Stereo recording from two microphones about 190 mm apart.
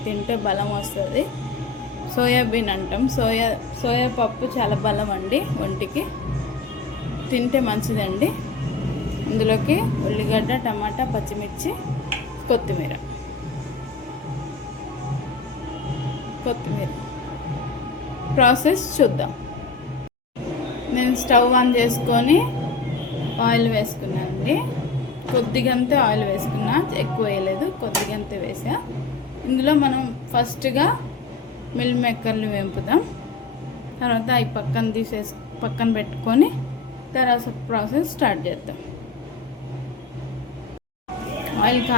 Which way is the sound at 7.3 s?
40° left (ahead or behind).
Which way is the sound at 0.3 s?
40° left (ahead or behind).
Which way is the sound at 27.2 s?
45° left (ahead or behind).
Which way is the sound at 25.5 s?
55° left (ahead or behind).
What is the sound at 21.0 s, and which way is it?
A woman's voice, 45° left (ahead or behind).